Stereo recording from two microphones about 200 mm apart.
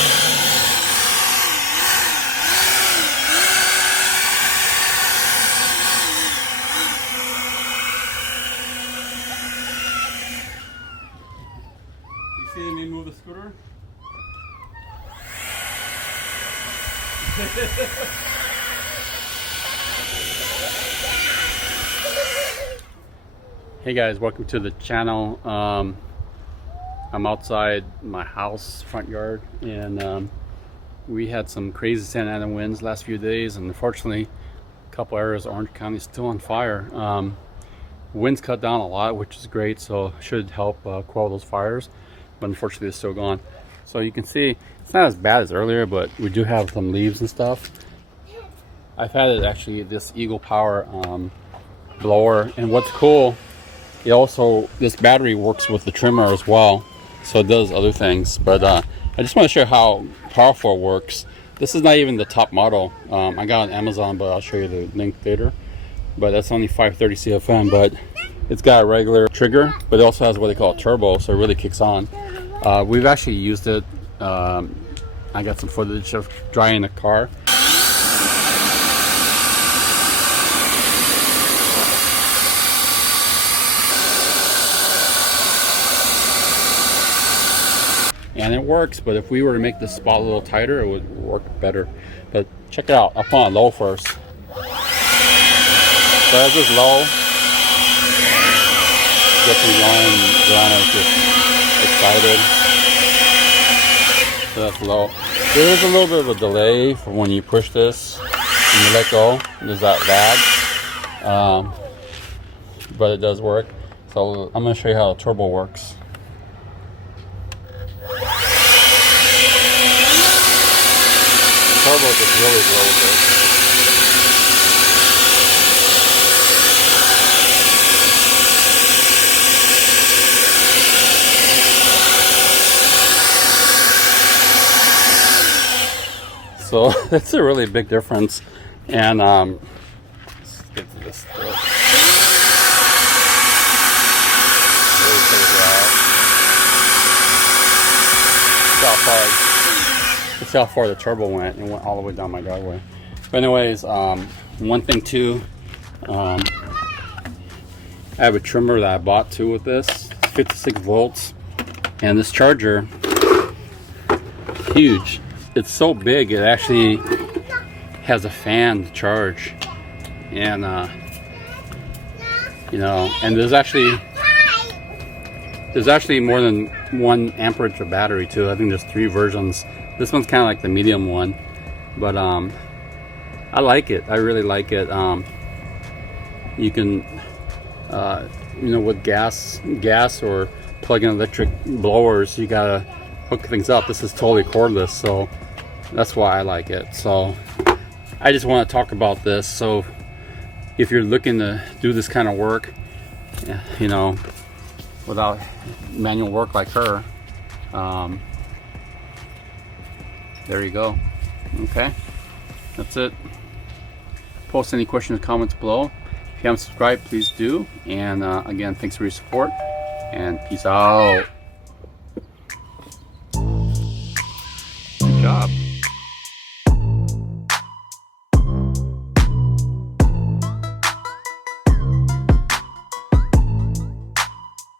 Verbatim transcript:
See me move the scooter? Hey guys, welcome to the channel. Um, I'm outside my house front yard, and um, we had some crazy Santa Ana winds last few days, and unfortunately a couple areas of Orange County is still on fire. Um, winds cut down a lot, which is great, so should help uh, quell those fires. But unfortunately it's still gone. So you can see it's not as bad as earlier, but we do have some leaves and stuff. I've had it actually this Eagle Power um, blower, and what's cool, it also, this battery works with the trimmer as well, so it does other things. But uh, I just want to show how powerful it works. This is not even the top model. Um, I got it on Amazon, but I'll show you the link later. But that's only five thirty C F M, but it's got a regular trigger, but it also has what they call a turbo, so it really kicks on. Uh, we've actually used it. Um, I got some footage of drying the car. And it works, but if we were to make this spot a little tighter, it would work better. But check it out. I'll put on low first. So that's just low. Get me going, Joanna's just excited. So that's low. There is a little bit of a delay from when you push this and you let go. There's that lag, um, but it does work. So I'm going to show you how the turbo works. The turbo just really blows it. So that's a really big difference. And um, let's get to this. Really take it out. See how far, see how far the turbo went. It went all the way down my driveway. But anyways, um, one thing too, um, I have a trimmer that I bought too with this. It's fifty-six volts, and this charger, huge. It's so big, it actually has a fan to charge, and uh, you know, and there's actually there's actually more than one amperage of battery too. I think there's three versions. This one's kind of like the medium one, but um, I like it. I really like it. Um, you can, uh, you know, with gas, gas or plug-in electric blowers, you gotta hook things up. This is totally cordless, so that's why I like it. So I just want to talk about this. So if you're looking to do this kind of work, you know, without manual work like her, um, there you go. Okay, that's it. Post any questions or comments below. If you haven't subscribed, please do. And uh, again, thanks for your support, and peace out. Good job.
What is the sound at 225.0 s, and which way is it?
Music, centre (ahead or behind).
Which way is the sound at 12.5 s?
15° left (ahead or behind).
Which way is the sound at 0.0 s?
30° left (ahead or behind).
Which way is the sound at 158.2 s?
45° left (ahead or behind).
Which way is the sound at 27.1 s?
Centre (ahead or behind).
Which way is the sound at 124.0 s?
30° left (ahead or behind).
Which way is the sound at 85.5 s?
15° left (ahead or behind).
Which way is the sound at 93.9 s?
10° left (ahead or behind).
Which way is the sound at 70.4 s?
35° left (ahead or behind).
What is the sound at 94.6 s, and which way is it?
Music, 30° left (ahead or behind).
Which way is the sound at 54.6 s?
45° left (ahead or behind).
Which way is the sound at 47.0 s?
15° right (ahead or behind).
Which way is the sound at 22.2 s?
Centre (ahead or behind).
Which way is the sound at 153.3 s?
10° left (ahead or behind).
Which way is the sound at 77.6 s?
25° left (ahead or behind).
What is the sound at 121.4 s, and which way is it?
Vehicle, 30° left (ahead or behind).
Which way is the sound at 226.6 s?
Centre (ahead or behind).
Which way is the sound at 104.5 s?
30° left (ahead or behind).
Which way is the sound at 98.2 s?
10° left (ahead or behind).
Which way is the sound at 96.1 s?
30° left (ahead or behind).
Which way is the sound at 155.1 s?
35° left (ahead or behind).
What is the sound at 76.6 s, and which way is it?
Speech, 30° left (ahead or behind).